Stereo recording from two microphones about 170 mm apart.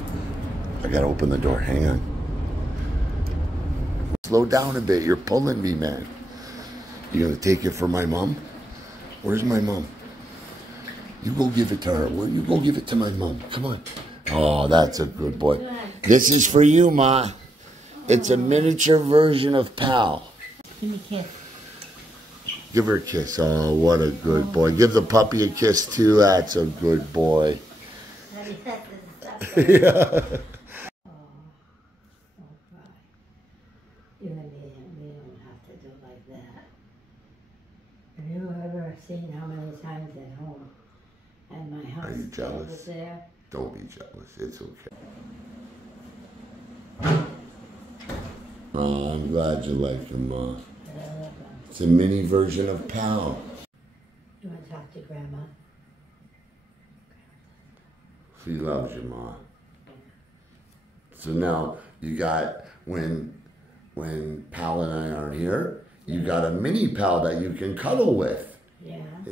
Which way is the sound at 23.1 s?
20° right (ahead or behind).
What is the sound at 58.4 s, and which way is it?
Speech, 10° right (ahead or behind).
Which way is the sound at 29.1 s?
15° right (ahead or behind).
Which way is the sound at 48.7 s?
30° right (ahead or behind).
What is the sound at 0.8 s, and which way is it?
Speech, 55° right (ahead or behind).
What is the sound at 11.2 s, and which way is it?
Speech, 25° right (ahead or behind).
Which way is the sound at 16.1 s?
50° right (ahead or behind).